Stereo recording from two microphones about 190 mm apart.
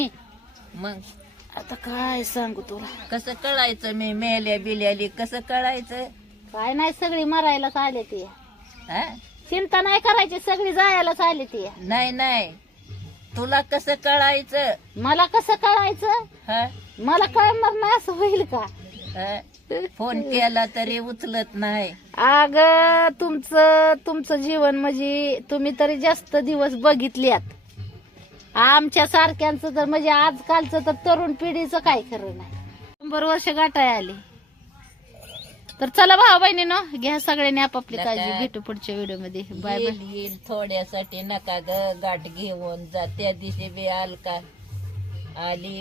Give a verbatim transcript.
मग आता काय सांगू तुला, कसं कळायचं मी मेल्या बिल्याली, कसं कळायचं? काय नाही, सगळी मरायलाच आले ती. चिंता नाही करायची, सगळी जायलाच आली ती. नाही नाही, तुला कसं कळायचं? मला कसं कळायचं? मला कळणार नाही असं होईल का? फोन केला तरी उचलत नाही. अग तुमचं तुमचं जीवन म्हणजे तुम्ही तरी जास्त दिवस बघितल्यात, आमच्या सारख्यांचं तर म्हणजे आजकालचं तर तरुण पिढीचं काय खरं नाही. शंभर वर्ष गाठाय आली तर चला भाऊ बहिणीनं घ्या सगळ्यांनी आपापली काळजी. भेटू पुढच्या व्हिडिओ मध्ये. Bye bye. थोड्यासाठी नका ग गाठ घेऊन जा, त्या दिवशी बी आल का आली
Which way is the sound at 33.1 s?
10° left (ahead or behind).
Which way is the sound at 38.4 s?
5° left (ahead or behind).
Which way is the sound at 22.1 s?
10° left (ahead or behind).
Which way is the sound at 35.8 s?
5° left (ahead or behind).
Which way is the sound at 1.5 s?
15° left (ahead or behind).